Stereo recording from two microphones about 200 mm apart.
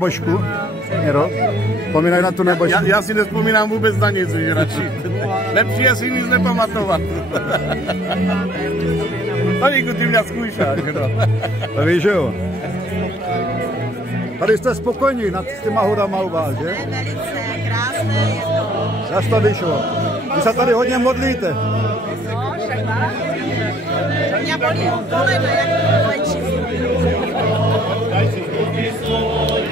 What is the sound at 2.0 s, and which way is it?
A man's voice, 15° left (ahead or behind).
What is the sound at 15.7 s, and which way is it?
A man's voice, 10° right (ahead or behind).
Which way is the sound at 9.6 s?
10° left (ahead or behind).